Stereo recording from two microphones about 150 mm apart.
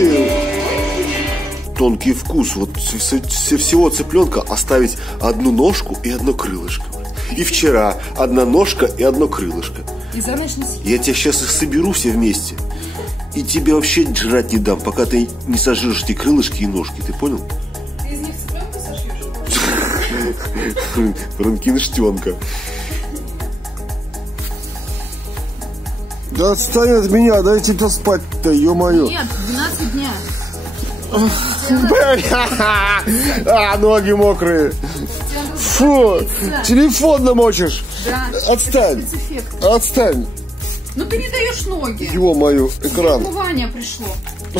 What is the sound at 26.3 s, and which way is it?
Speech, 20° right (ahead or behind).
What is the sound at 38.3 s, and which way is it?
Speech, 55° left (ahead or behind).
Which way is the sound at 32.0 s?
Centre (ahead or behind).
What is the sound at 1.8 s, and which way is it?
Speech, centre (ahead or behind).